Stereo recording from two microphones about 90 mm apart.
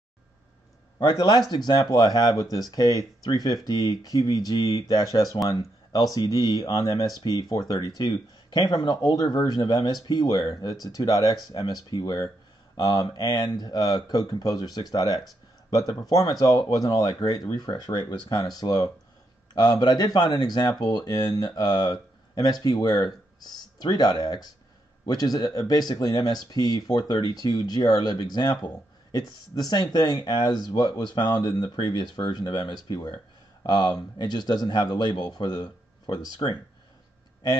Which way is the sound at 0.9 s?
50° left (ahead or behind).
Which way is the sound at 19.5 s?
50° left (ahead or behind).